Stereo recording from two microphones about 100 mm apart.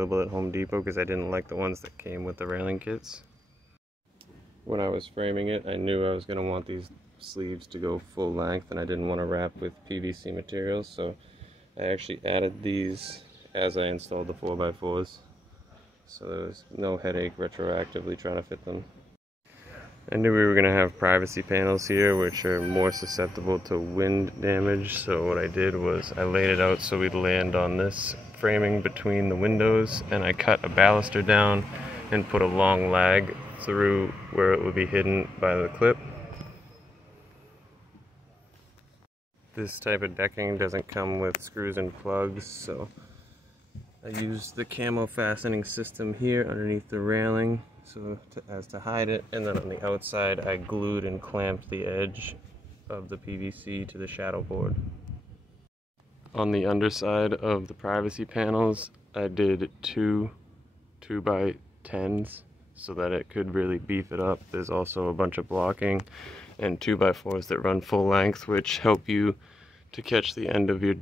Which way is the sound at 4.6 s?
50° right (ahead or behind).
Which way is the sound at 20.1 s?
25° right (ahead or behind).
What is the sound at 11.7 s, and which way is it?
Speech, 90° right.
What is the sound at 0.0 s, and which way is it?
Speech, 30° right (ahead or behind).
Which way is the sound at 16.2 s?
40° right (ahead or behind).